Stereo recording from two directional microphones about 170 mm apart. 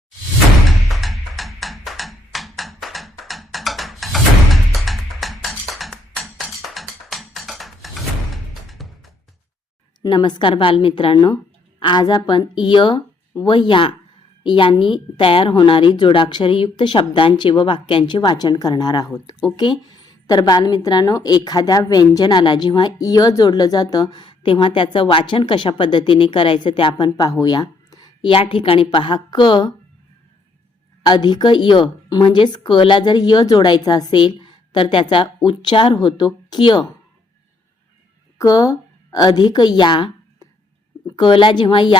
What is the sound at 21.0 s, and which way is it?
A woman's voice, 20° left (ahead or behind).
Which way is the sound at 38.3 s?
20° left (ahead or behind).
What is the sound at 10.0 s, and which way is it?
A woman's voice, 25° left (ahead or behind).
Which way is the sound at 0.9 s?
Centre (ahead or behind).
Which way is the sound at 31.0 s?
25° left (ahead or behind).